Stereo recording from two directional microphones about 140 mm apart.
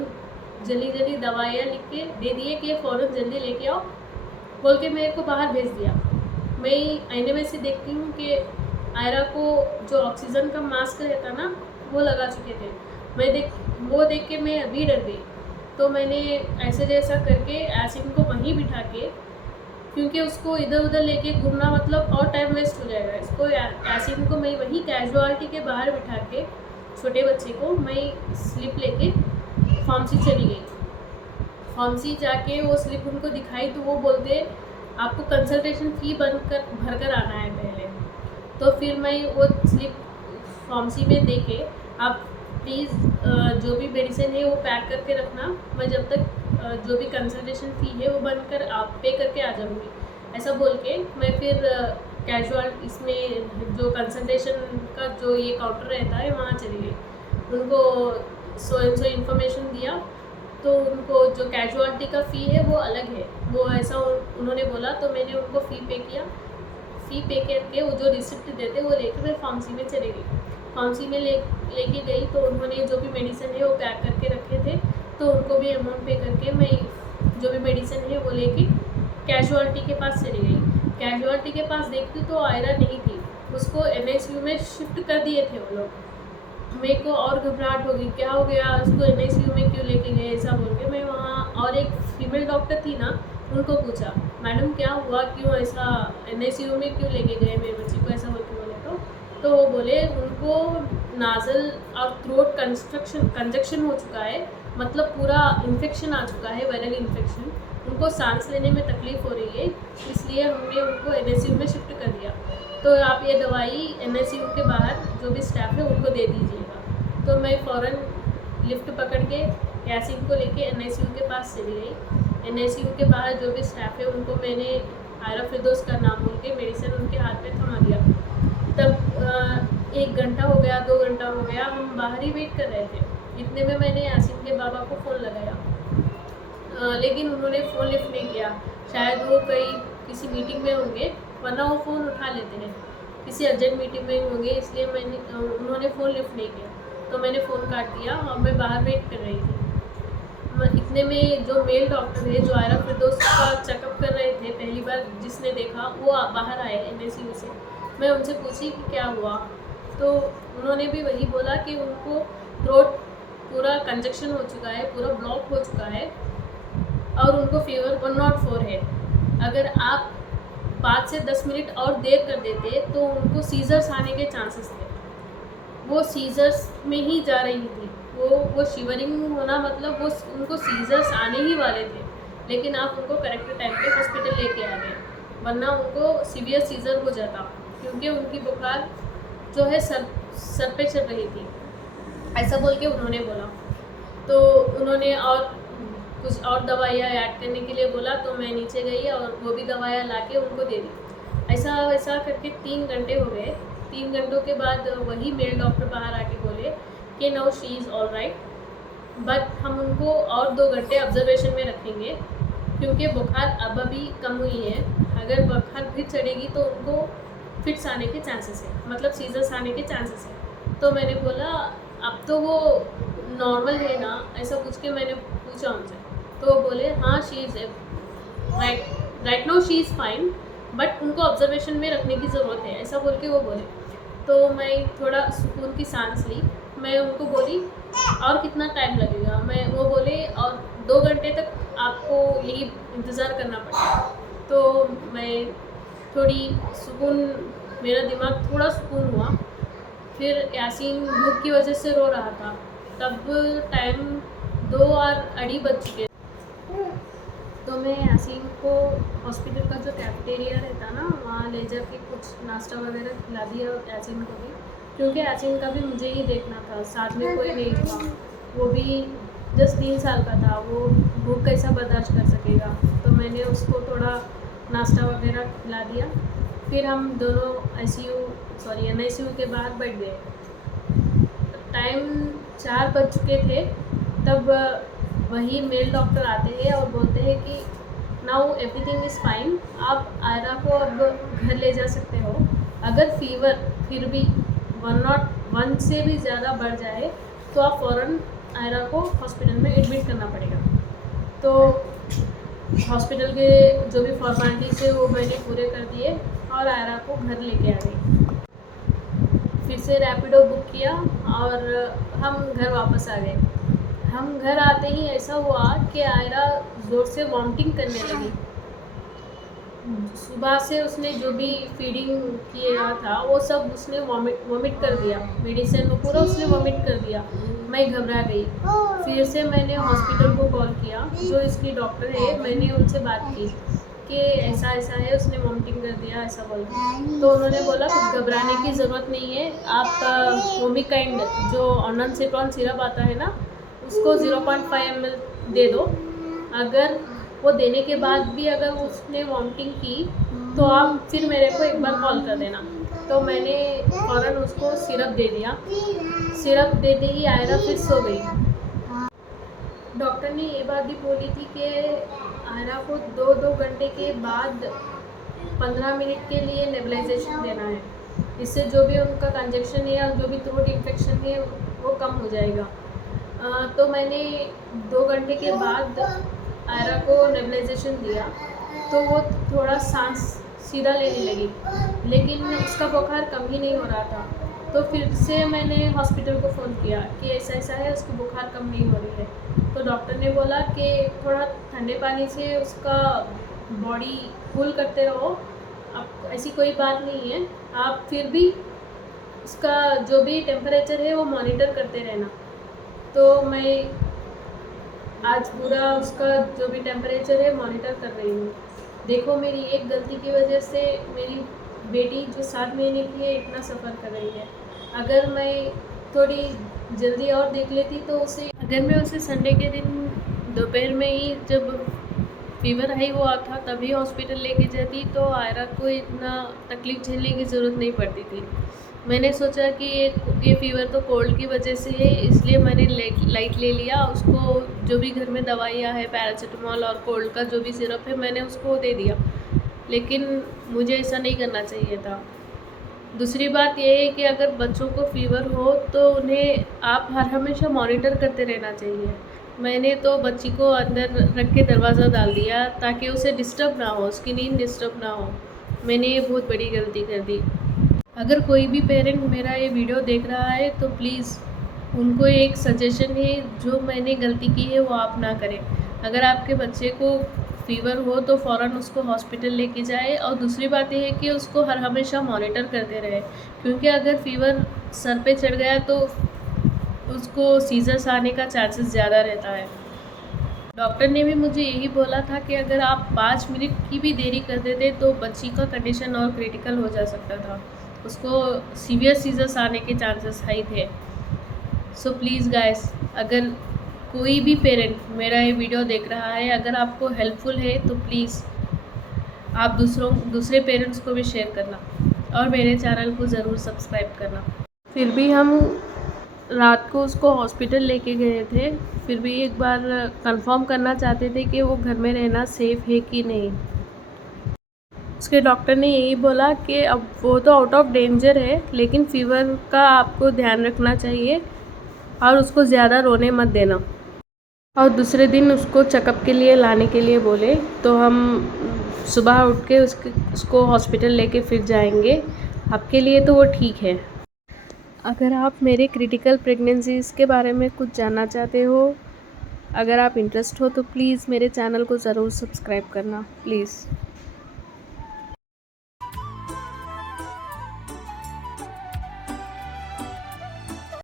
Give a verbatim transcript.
जल्दी जल्दी दवाइयाँ लिख के दे दिए कि फ़ौरन जल्दी लेके आओ बोल के मेरे को बाहर भेज दिया। मैं आईने में से देखती हूँ कि आयरा को जो ऑक्सीजन का मास्क रहता ना वो लगा चुके थे। मैं देख वो देख के मैं अभी डर गई। तो मैंने ऐसे जैसा करके यासीन को वहीं बिठा के, क्योंकि उसको इधर उधर लेके घूमना मतलब और टाइम वेस्ट हो जाएगा, इसको यासीन को मैं वहीं कैजुअलिटी के बाहर बिठा के छोटे बच्चे को मैं स्लिप लेके फार्मेसी चली गई। फार्मेसी जाके वो स्लिप उनको दिखाई तो वो बोलते आपको कंसल्टेशन फ़ी बन कर भर कर आना है पहले। तो फिर मैं वो स्लिप फार्मेसी में दे के आप प्लीज़ जो भी मेडिसिन है वो पैक करके रखना, मैं जब तक जो भी कंसल्टेशन फ़ी है वो बनकर आप पे करके आ जाऊँगी, ऐसा बोल के मैं फिर कैजुअल इसमें जो कंसल्टेशन का जो ये काउंटर रहता है वहाँ चली गई। उनको सो एंड सो इन्फॉर्मेशन दिया तो उनको जो कैजुअलिटी का फ़ी है वो अलग है, वो ऐसा उन्होंने बोला। तो मैंने उनको फ़ी पे किया, फ़ी पे करके वो जो रिसिप्ट देते वो लेकर मैं फार्मेसी में चली गई। फार्मेसी में ले लेके गई तो उन्होंने जो भी मेडिसिन है वो पैक करके रखे थे, तो उनको भी अमाउंट पे करके मैं जो भी मेडिसिन है वो लेके कैजुअलिटी के पास चली गई। कैजुअलिटी के पास देखती तो आयरा नहीं थी, उसको एन आई सी यू में शिफ्ट कर दिए थे वो लोग। मेरे को और घबराहट हो गई, क्या हो गया, उसको एन आई सी यू में क्यों लेके गए ऐसा बोल के मैं वहाँ और एक फीमेल डॉक्टर थी ना उनको पूछा, मैडम क्या हुआ, क्यों ऐसा एन आई सी यू में क्यों लेके गए मेरे बच्चे को, ऐसा बोल के बोले तो तो वो बोले उनको नाजल और थ्रोट कंस्ट्रक्शन कंजक्शन हो चुका है, मतलब पूरा इन्फेक्शन आ चुका है, वायरल इन्फेक्शन, उनको सांस लेने में तकलीफ़ हो रही है, इसलिए हमने उनको एन आई सी यू में शिफ्ट कर दिया। तो आप ये दवाई एन आई सी यू के बाहर जो भी स्टाफ है उनको दे दीजिएगा। तो मैं फ़ौरन लिफ्ट पकड़ के यासीन को लेके एन आई सी यू के पास चली गई। एन आई सी यू के बाहर जो भी स्टाफ है उनको मैंने आयरा फिरदौस का नाम बोल के मेडिसिन उनके हाथ में थमा दिया। तब आ, एक घंटा हो गया, दो घंटा हो गया, हम बाहर ही वेट कर रहे थे। इतने में मैंने यासीन के बाबा को फ़ोन लगाया, आ, लेकिन उन्होंने फ़ोन लिफ्ट नहीं किया, शायद वो कहीं किसी मीटिंग में होंगे, वरना वो फ़ोन उठा लेते हैं, किसी अर्जेंट मीटिंग में होंगे, इसलिए मैंने उन्होंने फ़ोन लिफ्ट नहीं किया। तो मैंने फ़ोन काट दिया और मैं बाहर वेट कर रही थी। इतने में जो मेल डॉक्टर है जो आयरा फिरदौस का चेकअप कर रहे थे, पहली बार जिसने देखा वो बाहर आए एन आई सी यू से। मैं उनसे पूछी कि क्या हुआ, तो उन्होंने भी वही बोला कि उनको थ्रोट पूरा कंजक्शन हो चुका है, पूरा ब्लॉक हो चुका है और उनको फीवर वन नॉट फोर है। अगर आप पाँच से दस मिनट और देर कर देते तो उनको सीजर्स आने के चांसेस थे। वो सीजर्स में ही जा रही थी, वो वो शिवरिंग होना मतलब वो उनको सीजर्स आने ही वाले थे, लेकिन आप उनको करेक्ट टाइम पे हॉस्पिटल लेके आ गए, वरना उनको सीवियर सीजर हो जाता, क्योंकि उनकी बुखार जो है सर सर पे चढ़ रही थी, ऐसा बोल के उन्होंने बोला। तो उन्होंने और कुछ और दवाइयाँ ऐड करने के लिए बोला, तो मैं नीचे गई और वो भी दवाइयाँ ला के उनको दे दी। ऐसा वैसा करके तीन घंटे हो गए। तीन घंटों के बाद वही मेल डॉक्टर बाहर आके बोले कि now she is all right, but हम उनको और दो घंटे ऑब्जर्वेशन में रखेंगे, क्योंकि बुखार अब अभी कम हुई है, अगर बुखार फिर चढ़ेगी तो उनको फिट्स आने के चांसेस है, मतलब सीजर्स आने के चांसेस है। तो मैंने बोला अब तो वो नॉर्मल है ना, ऐसा पूछ के मैंने पूछा उनसे, तो वो बोले हाँ she is right right now she is fine, but उनको ऑब्जर्वेशन में रखने की ज़रूरत है, ऐसा बोल के वो बोले। तो मैं थोड़ा सुकून की सांस ली। मैं उनको बोली और कितना टाइम लगेगा, मैं वो बोले और दो घंटे तक आपको यही इंतज़ार करना पड़ेगा। तो मैं थोड़ी सुकून, मेरा दिमाग थोड़ा सुकून हुआ। फिर यासीन भूख की वजह से रो रहा था, तब टाइम दो और अड़ी बज चुके। तो मैं यासीन को हॉस्पिटल का जो कैफेटेरिया रहता ना वहाँ ले जाके कुछ नाश्ता वगैरह खिला दिया यासीन को भी, क्योंकि यासीन का भी मुझे ही देखना था, साथ में कोई नहीं था, वो भी जस्ट तीन साल का था, वो भूख कैसा बर्दाश्त कर सकेगा। तो मैंने उसको थोड़ा नाश्ता वगैरह खिला दिया। फिर हम दोनों आई सी you sorry N I C you के बाहर बैठ गए। टाइम चार बज चुके थे, तब वही मेल डॉक्टर आते हैं और बोलते हैं कि नाउ एवरीथिंग इज़ फाइन, आप आयरा को अब घर ले जा सकते हो। अगर फीवर फिर भी वन नॉट वन से भी ज़्यादा बढ़ जाए तो आप फ़ौरन आयरा को हॉस्पिटल में एडमिट करना पड़ेगा। तो हॉस्पिटल के जो भी फॉर्मेलिटीज़ है वो मैंने पूरे कर दिए और आयरा को घर लेके आ गई। फिर से रैपिडो बुक किया और हम घर वापस आ गए। हम घर आते ही ऐसा हुआ कि आयरा ज़ोर से वॉमिटिंग करने लगी। सुबह से उसने जो भी फीडिंग किया था वो सब उसने वॉमिट वॉमिट कर दिया, मेडिसिन में पूरा उसने वॉमिट कर दिया। मैं घबरा गई। फिर से मैंने हॉस्पिटल को कॉल किया, जो इसकी डॉक्टर है, मैंने उनसे बात की कि ऐसा ऐसा है, उसने वॉमिटिंग कर दिया ऐसा बोला। तो उन्होंने बोला कुछ घबराने की ज़रूरत नहीं है, आप वोमिकाइंड जो ऑनॉनसेप्रॉन सिरप आता है ना उसको zero point five M L दे दो। अगर वो देने के बाद भी अगर उसने वॉमिटिंग की तो आप फिर मेरे को एक बार कॉल कर देना। तो मैंने फ़ौरन उसको सिरप दे दिया। सिरप देते ही आयरा फिर सो गई। डॉक्टर ने ये बात भी बोली थी कि आयरा को दो दो घंटे के बाद पंद्रह मिनट के लिए नेबुलाइजेशन देना है। इससे जो भी उनका कंजक्शन है या जो भी थ्रोट इन्फेक्शन है वो कम हो जाएगा। आ, तो मैंने दो घंटे के बाद आयरा को नेबुलाइजेशन दिया तो वो थोड़ा सांस सीधा लेने लगी, लेकिन उसका बुखार कम ही नहीं हो रहा था। तो फिर से मैंने हॉस्पिटल को फ़ोन किया कि ऐसा ऐसा है, उसकी बुखार कम नहीं हो रही है। तो डॉक्टर ने बोला कि थोड़ा ठंडे पानी से उसका बॉडी कूल करते रहो, अब ऐसी कोई बात नहीं है, आप फिर भी उसका जो भी टेम्परेचर है वो मॉनिटर करते रहना। तो मैं आज पूरा उसका जो भी टेम्परेचर है मॉनिटर कर रही हूँ। देखो मेरी एक गलती की वजह से मेरी बेटी जो सात महीने की है इतना सफ़र कर रही है। अगर मैं थोड़ी जल्दी और देख लेती तो उसे अगर मैं उसे संडे के दिन दोपहर में ही जब फीवर हाई हुआ था तभी हॉस्पिटल लेके जाती तो आयरा को इतना तकलीफ़ झेलने की ज़रूरत नहीं पड़ती थी। मैंने सोचा कि ये ये फ़ीवर तो कोल्ड की वजह से है, इसलिए मैंने लाइट ले लिया। उसको जो भी घर में दवाइयाँ है, पैरासीटामोल और कोल्ड का जो भी सिरप है, मैंने उसको दे दिया। लेकिन मुझे ऐसा नहीं करना चाहिए था। दूसरी बात ये है कि अगर बच्चों को फ़ीवर हो तो उन्हें आप हर हमेशा मॉनिटर करते रहना चाहिए। मैंने तो बच्ची को अंदर रख के दरवाज़ा डाल दिया ताकि उसे डिस्टर्ब ना हो, उसकी नींद डिस्टर्ब ना हो। मैंने ये बहुत बड़ी गलती कर दी। अगर कोई भी पेरेंट मेरा ये वीडियो देख रहा है तो प्लीज़ उनको एक सजेशन है, जो मैंने गलती की है वो आप ना करें। अगर आपके बच्चे को फ़ीवर हो तो फ़ौरन उसको हॉस्पिटल लेके जाए। और दूसरी बात यह है कि उसको हर हमेशा मॉनिटर करते रहे, क्योंकि अगर फ़ीवर सर पे चढ़ गया तो उसको सीजर्स आने का चांसेस ज़्यादा रहता है। डॉक्टर ने भी मुझे यही बोला था कि अगर आप पाँच मिनट की भी देरी कर देते तो बच्ची का कंडीशन और क्रिटिकल हो जा सकता था, उसको सीवियर सीजर्स आने के चांसेस हाई थे। सो प्लीज़ गाइस, अगर कोई भी पेरेंट मेरा ये वीडियो देख रहा है, अगर आपको हेल्पफुल है तो प्लीज़ आप दूसरों दूसरे पेरेंट्स को भी शेयर करना और मेरे चैनल को ज़रूर सब्सक्राइब करना। फिर भी हम रात को उसको हॉस्पिटल लेके गए थे, फिर भी एक बार कंफर्म करना चाहते थे कि वो घर में रहना सेफ़ है कि नहीं। उसके डॉक्टर ने यही बोला कि अब वो तो आउट ऑफ डेंजर है, लेकिन फ़ीवर का आपको ध्यान रखना चाहिए और उसको ज़्यादा रोने मत देना। और दूसरे दिन उसको चेकअप के लिए लाने के लिए बोले, तो हम सुबह उठ के उसके उसको हॉस्पिटल लेके फिर जाएंगे। आपके लिए तो वो ठीक है। अगर आप मेरे क्रिटिकल प्रेगनेंसीज़ के बारे में कुछ जानना चाहते हो, अगर आप इंटरेस्ट हो तो प्लीज़ मेरे चैनल को ज़रूर सब्सक्राइब करना प्लीज़।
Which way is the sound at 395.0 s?
15° right (ahead or behind).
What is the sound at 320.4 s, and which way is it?
A woman's voice, 15° right (ahead or behind).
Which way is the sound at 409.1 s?
15° right (ahead or behind).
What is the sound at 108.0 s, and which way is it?
A woman's voice, centre (ahead or behind).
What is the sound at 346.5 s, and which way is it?
A woman's voice, 15° right (ahead or behind).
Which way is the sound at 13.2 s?
5° left (ahead or behind).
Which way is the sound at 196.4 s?
Centre (ahead or behind).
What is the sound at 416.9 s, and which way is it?
A woman's voice, 20° right (ahead or behind).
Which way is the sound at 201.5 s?
Centre (ahead or behind).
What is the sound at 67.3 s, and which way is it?
A woman's voice, centre (ahead or behind).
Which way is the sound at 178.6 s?
Centre (ahead or behind).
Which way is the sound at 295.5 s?
15° right (ahead or behind).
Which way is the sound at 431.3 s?
5° left (ahead or behind).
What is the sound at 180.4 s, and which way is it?
A woman's voice, centre (ahead or behind).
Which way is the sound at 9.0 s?
5° left (ahead or behind).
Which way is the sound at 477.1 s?
5° left (ahead or behind).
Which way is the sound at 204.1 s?
5° left (ahead or behind).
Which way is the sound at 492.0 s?
5° left (ahead or behind).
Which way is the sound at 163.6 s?
Centre (ahead or behind).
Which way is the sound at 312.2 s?
15° right (ahead or behind).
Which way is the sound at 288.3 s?
15° right (ahead or behind).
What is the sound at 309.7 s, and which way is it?
A woman's voice, 15° right (ahead or behind).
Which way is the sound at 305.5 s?
20° right (ahead or behind).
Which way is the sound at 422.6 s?
10° left (ahead or behind).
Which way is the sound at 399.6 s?
20° right (ahead or behind).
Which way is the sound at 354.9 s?
15° right (ahead or behind).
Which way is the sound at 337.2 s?
15° right (ahead or behind).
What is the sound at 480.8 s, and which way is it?
A woman's voice, 5° left (ahead or behind).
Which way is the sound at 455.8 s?
10° left (ahead or behind).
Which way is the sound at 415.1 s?
20° right (ahead or behind).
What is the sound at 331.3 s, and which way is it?
A woman's voice, 15° right (ahead or behind).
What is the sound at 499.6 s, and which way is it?
A woman's voice, 5° left (ahead or behind).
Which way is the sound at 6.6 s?
5° left (ahead or behind).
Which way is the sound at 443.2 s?
10° left (ahead or behind).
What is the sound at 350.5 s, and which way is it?
A woman's voice, 15° right (ahead or behind).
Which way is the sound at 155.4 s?
Centre (ahead or behind).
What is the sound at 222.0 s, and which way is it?
A woman's voice, 5° left (ahead or behind).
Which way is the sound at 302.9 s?
15° right (ahead or behind).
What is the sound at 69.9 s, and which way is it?
A woman's voice, centre (ahead or behind).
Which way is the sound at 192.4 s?
5° left (ahead or behind).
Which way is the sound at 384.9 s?
15° right (ahead or behind).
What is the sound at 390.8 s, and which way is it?
A woman's voice, 20° right (ahead or behind).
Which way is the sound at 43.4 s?
Centre (ahead or behind).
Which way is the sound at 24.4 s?
5° left (ahead or behind).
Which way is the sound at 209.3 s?
5° left (ahead or behind).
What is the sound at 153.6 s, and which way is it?
Music, centre (ahead or behind).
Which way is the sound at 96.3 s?
Centre (ahead or behind).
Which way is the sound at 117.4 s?
Centre (ahead or behind).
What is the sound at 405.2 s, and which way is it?
A woman's voice, 20° right (ahead or behind).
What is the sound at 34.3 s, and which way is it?
A woman's voice, centre (ahead or behind).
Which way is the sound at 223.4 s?
Centre (ahead or behind).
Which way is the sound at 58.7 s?
Centre (ahead or behind).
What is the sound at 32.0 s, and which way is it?
A woman's voice, 5° left (ahead or behind).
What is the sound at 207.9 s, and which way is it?
A woman's voice, centre (ahead or behind).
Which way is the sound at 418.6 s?
10° left (ahead or behind).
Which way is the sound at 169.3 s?
Centre (ahead or behind).